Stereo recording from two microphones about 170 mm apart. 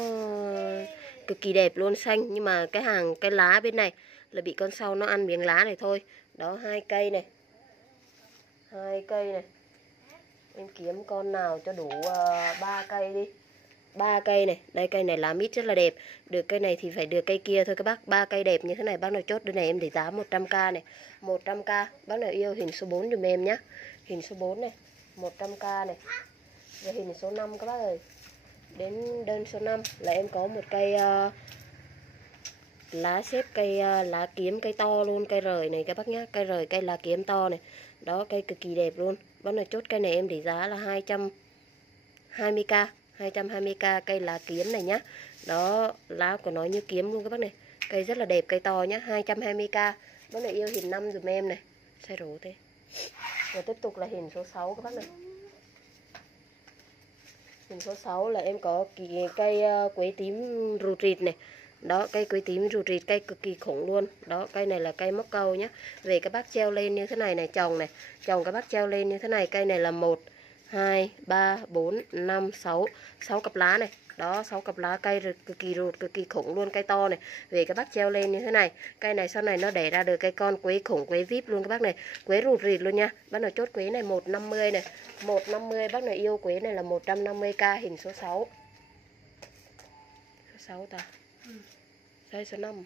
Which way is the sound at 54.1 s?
15° left (ahead or behind).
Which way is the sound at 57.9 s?
10° left (ahead or behind).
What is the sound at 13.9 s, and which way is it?
A woman's voice, 35° left (ahead or behind).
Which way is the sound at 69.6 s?
25° left (ahead or behind).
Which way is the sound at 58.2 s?
25° left (ahead or behind).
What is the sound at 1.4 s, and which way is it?
A woman's voice, 30° left (ahead or behind).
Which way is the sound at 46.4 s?
35° left (ahead or behind).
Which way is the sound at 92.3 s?
30° left (ahead or behind).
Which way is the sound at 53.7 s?
25° left (ahead or behind).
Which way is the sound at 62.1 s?
25° left (ahead or behind).